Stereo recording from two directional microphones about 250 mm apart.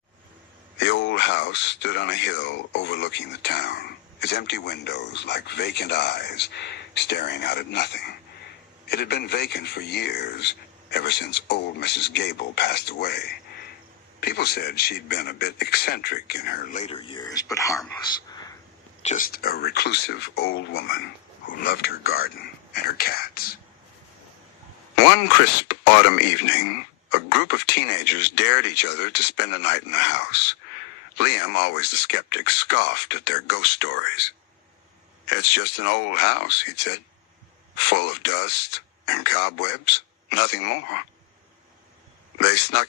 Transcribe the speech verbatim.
The old house stood on a hill overlooking the town, its empty windows like vacant eyes staring out at nothing. It had been vacant for years, ever since old Missus Gable passed away. People said she'd been a bit eccentric in her later years, but harmless. Just a reclusive old woman who loved her garden and her cats. One crisp autumn evening, a group of teenagers dared each other to spend a night in the house. Liam, always the skeptic, scoffed at their ghost stories. "It's just an old house," he'd said, "full of dust and cobwebs, nothing more." They snuck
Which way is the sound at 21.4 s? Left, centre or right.
Left.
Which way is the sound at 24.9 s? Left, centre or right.
Left.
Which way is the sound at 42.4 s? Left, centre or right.
Left.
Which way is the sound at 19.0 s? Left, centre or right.
Left.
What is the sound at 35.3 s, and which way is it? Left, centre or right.
Speech, left.